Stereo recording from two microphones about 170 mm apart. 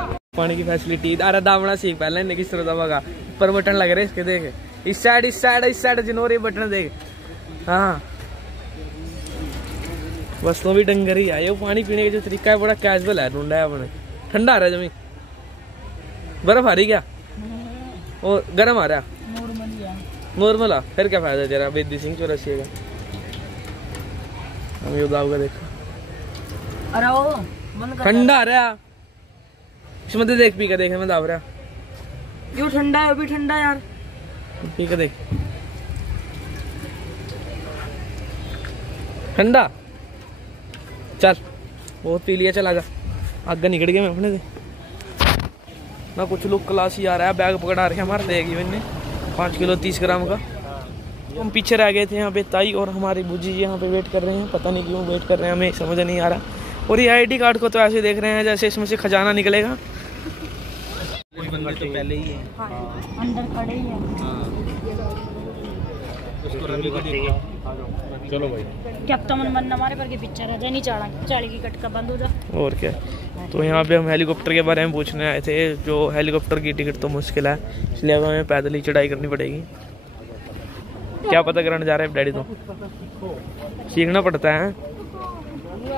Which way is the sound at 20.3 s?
30° right (ahead or behind).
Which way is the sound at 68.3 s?
40° left (ahead or behind).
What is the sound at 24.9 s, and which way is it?
Speech, 20° right (ahead or behind).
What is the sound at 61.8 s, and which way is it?
A man's voice, 70° right (ahead or behind).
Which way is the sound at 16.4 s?
30° right (ahead or behind).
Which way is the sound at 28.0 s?
30° right (ahead or behind).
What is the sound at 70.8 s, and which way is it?
A man's voice, 20° right (ahead or behind).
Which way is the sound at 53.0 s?
20° right (ahead or behind).